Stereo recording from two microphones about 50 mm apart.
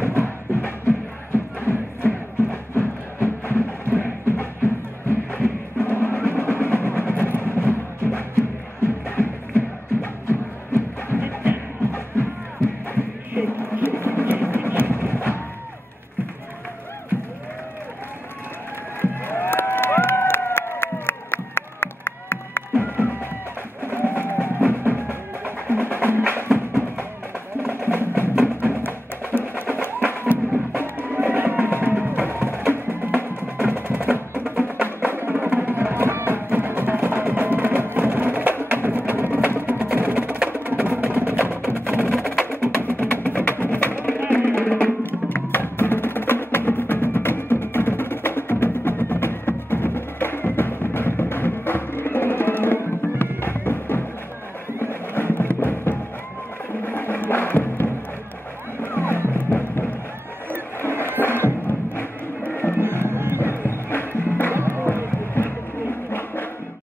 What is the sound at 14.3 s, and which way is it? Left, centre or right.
Music, left.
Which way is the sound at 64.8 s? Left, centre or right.
Left.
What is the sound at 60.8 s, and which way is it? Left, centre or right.
Music, left.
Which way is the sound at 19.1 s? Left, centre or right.
Left.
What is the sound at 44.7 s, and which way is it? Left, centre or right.
Music, left.